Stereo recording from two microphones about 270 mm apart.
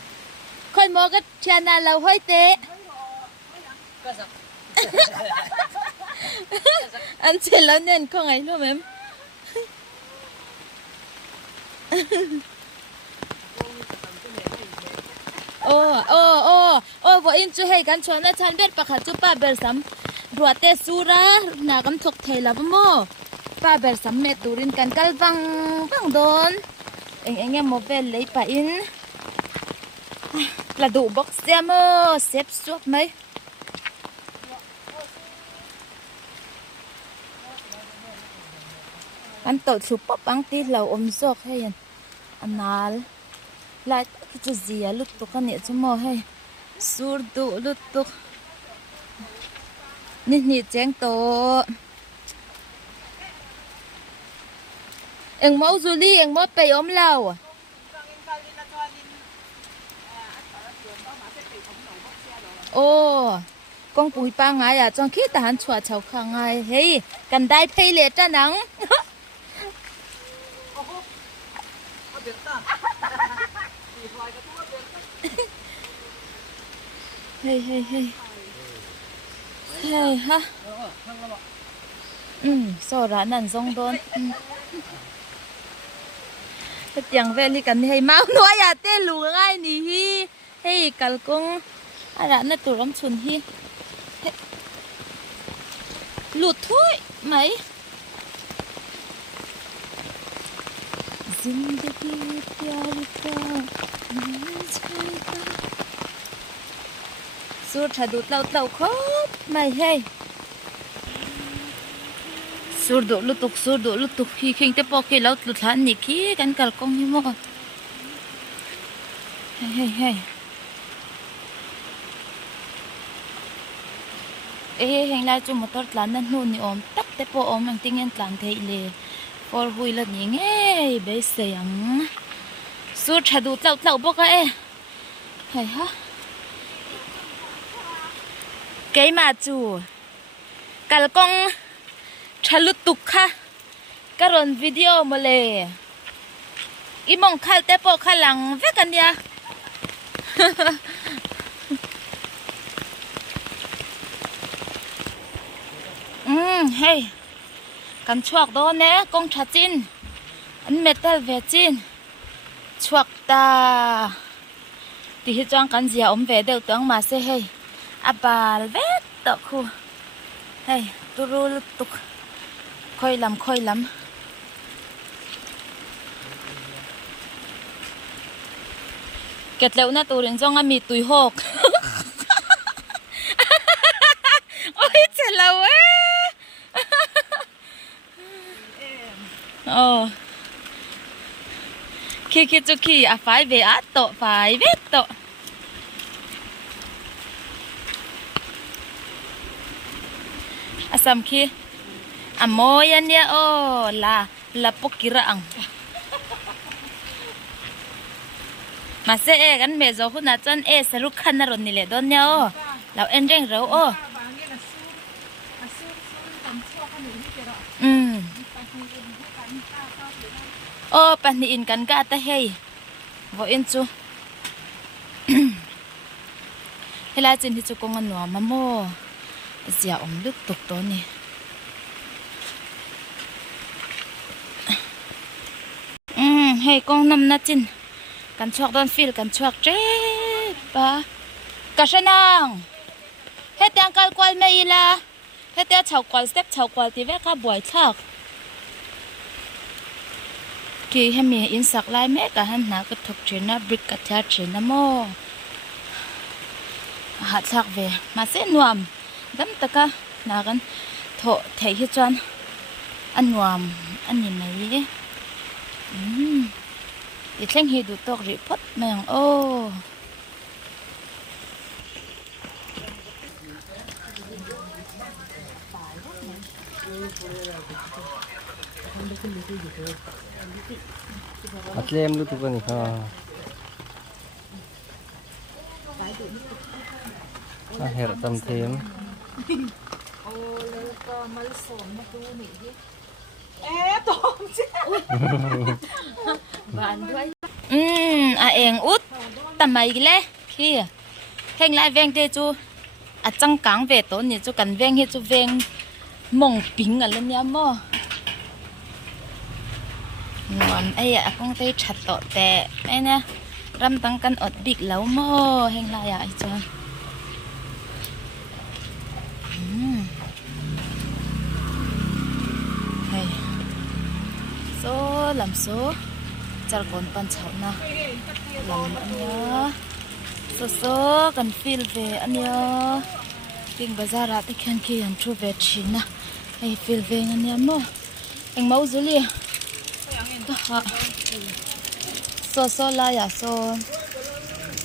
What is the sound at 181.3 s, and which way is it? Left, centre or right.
Chuckle, centre.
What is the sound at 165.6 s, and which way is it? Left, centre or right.
Speech, centre.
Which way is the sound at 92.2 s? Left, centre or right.
Centre.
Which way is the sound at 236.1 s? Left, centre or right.
Centre.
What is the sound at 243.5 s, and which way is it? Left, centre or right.
Speech, centre.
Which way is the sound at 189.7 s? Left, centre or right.
Centre.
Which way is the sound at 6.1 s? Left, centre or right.
Centre.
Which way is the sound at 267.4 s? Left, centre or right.
Centre.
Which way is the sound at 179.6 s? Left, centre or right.
Centre.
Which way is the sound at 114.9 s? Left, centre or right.
Centre.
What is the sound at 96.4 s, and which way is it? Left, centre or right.
Speech, right.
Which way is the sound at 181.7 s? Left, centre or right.
Centre.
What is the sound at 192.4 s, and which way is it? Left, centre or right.
A man's voice, centre.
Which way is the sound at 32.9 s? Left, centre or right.
Centre.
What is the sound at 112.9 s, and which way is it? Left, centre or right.
Speech, centre.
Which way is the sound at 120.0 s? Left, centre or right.
Centre.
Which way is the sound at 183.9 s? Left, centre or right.
Centre.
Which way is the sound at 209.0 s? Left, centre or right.
Centre.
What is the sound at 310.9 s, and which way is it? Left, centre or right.
Speech, centre.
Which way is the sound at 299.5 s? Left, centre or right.
Centre.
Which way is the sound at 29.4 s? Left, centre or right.
Centre.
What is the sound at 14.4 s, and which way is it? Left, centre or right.
Run, centre.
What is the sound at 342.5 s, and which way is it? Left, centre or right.
Speech, centre.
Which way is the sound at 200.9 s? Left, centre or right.
Centre.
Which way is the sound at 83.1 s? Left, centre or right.
Centre.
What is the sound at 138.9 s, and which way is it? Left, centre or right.
Speech, centre.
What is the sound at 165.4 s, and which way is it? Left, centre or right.
Speech, centre.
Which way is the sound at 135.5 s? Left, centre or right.
Centre.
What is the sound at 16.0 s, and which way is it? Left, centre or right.
A woman's voice, centre.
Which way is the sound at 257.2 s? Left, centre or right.
Centre.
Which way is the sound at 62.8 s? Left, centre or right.
Centre.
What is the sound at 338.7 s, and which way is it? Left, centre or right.
Speech, left.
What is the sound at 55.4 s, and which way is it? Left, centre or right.
Speech, centre.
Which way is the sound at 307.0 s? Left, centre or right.
Left.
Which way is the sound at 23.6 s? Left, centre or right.
Centre.